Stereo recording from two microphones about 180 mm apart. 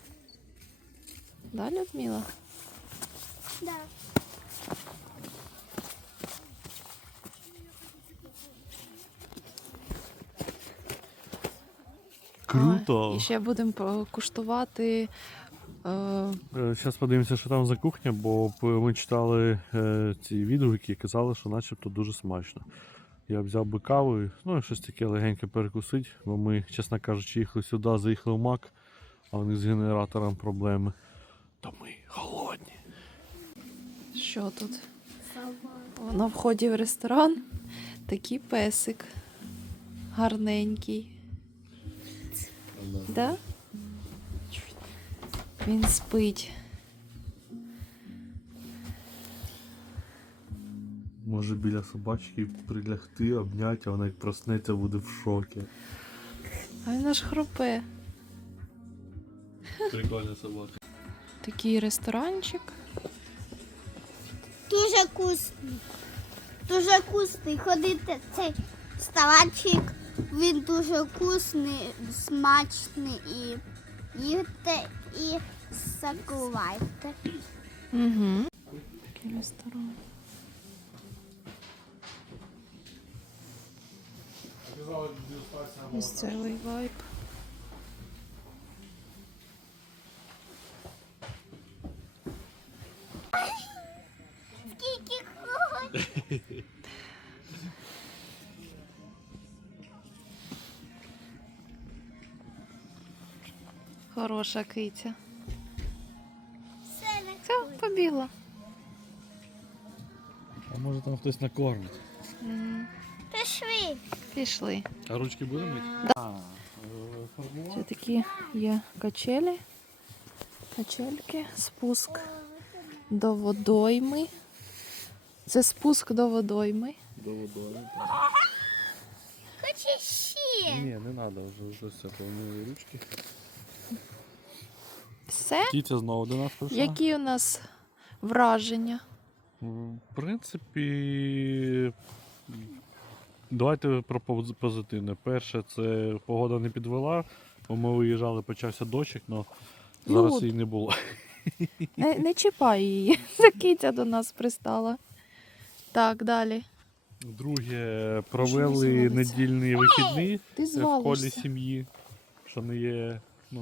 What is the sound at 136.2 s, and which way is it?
Speech, 5° left (ahead or behind).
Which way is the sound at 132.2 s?
65° right (ahead or behind).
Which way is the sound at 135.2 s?
5° left (ahead or behind).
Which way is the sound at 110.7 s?
55° left (ahead or behind).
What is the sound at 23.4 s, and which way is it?
Speech, 10° left (ahead or behind).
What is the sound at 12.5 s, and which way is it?
Speech, 5° right (ahead or behind).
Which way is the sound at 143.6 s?
5° left (ahead or behind).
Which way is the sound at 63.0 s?
30° left (ahead or behind).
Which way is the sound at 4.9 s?
5° right (ahead or behind).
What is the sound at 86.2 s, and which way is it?
Speech, 15° left (ahead or behind).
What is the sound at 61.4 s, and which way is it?
A woman's voice, centre (ahead or behind).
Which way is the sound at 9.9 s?
50° left (ahead or behind).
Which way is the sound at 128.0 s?
25° right (ahead or behind).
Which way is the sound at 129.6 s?
50° right (ahead or behind).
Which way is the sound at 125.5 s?
15° left (ahead or behind).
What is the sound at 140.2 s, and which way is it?
Speech, centre (ahead or behind).